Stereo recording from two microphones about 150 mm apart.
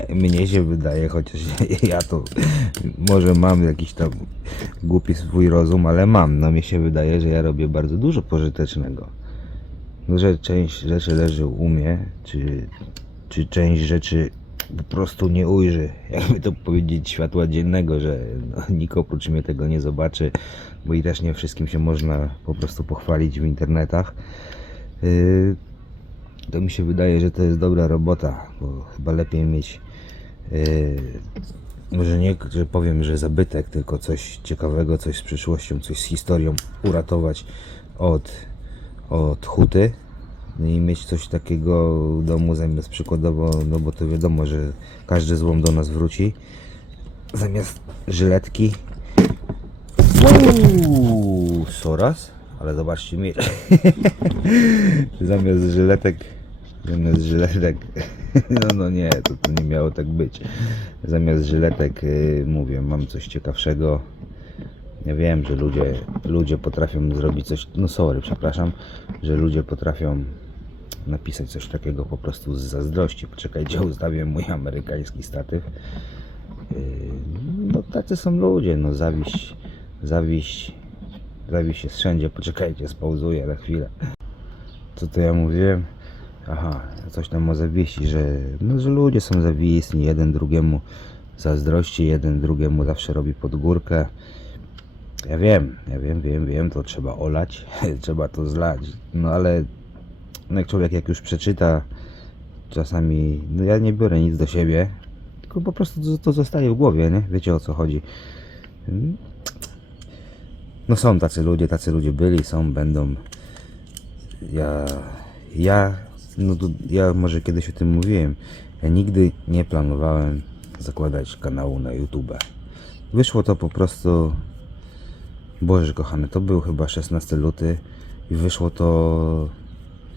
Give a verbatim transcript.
Mnie się wydaje, chociaż ja to może mam jakiś tam głupi swój rozum, ale mam. No mi się wydaje, że ja robię bardzo dużo pożytecznego. No, że część rzeczy leży u mnie, czy, czy część rzeczy po prostu nie ujrzy, jakby to powiedzieć, światła dziennego, że no, nikt oprócz mnie tego nie zobaczy, bo i też nie wszystkim się można po prostu pochwalić w internetach. Yy, to mi się wydaje, że to jest dobra robota, bo chyba lepiej mieć Yy, może nie, że powiem, że zabytek, tylko coś ciekawego, coś z przyszłością, coś z historią uratować od, od huty i mieć coś takiego w domu zamiast przykładowo, no bo to wiadomo, że każdy złom do nas wróci, zamiast żyletki. Uuu, soraz, ale zobaczcie mi zamiast żyletek Zamiast żyletek, no, no nie, to, to nie miało tak być. Zamiast żyletek, yy, mówię, mam coś ciekawszego. Ja wiem, że ludzie, ludzie potrafią zrobić coś, no sorry, przepraszam, że ludzie potrafią napisać coś takiego po prostu z zazdrości. Poczekajcie, ustawię mój amerykański statyw. Yy, no tacy są ludzie, no zawiść, zawiść, zawiść jest wszędzie. Poczekajcie, spauzuję na chwilę. Co to ja mówiłem? Aha, coś tam o zawiści, że, no, że ludzie są zawisni, jeden drugiemu zazdrości, jeden drugiemu zawsze robi pod górkę. Ja wiem, ja wiem, wiem, wiem, to trzeba olać, trzeba to zlać, no ale no jak człowiek jak już przeczyta, czasami, no ja nie biorę nic do siebie, tylko po prostu to, to zostaje w głowie, nie? Wiecie o co chodzi. No są tacy ludzie, tacy ludzie byli, są, będą. Ja, ja No to ja może kiedyś o tym mówiłem. Ja nigdy nie planowałem zakładać kanału na YouTube. Wyszło to po prostu, Boże kochany, to był chyba szesnasty luty i wyszło to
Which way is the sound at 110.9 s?
35° left (ahead or behind).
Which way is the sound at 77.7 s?
40° left (ahead or behind).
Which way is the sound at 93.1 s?
25° left (ahead or behind).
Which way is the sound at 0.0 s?
50° left (ahead or behind).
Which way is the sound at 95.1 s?
40° left (ahead or behind).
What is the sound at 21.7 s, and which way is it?
Speech, 40° left (ahead or behind).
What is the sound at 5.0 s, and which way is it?
Speech, 35° left (ahead or behind).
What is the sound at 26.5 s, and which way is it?
Speech, 55° left (ahead or behind).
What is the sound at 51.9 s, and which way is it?
Speech, 40° left (ahead or behind).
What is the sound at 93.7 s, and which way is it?
Speech, 40° left (ahead or behind).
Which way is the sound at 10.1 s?
35° left (ahead or behind).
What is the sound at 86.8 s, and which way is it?
Speech, 35° left (ahead or behind).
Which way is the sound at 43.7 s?
40° left (ahead or behind).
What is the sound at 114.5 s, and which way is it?
Speech, 35° left (ahead or behind).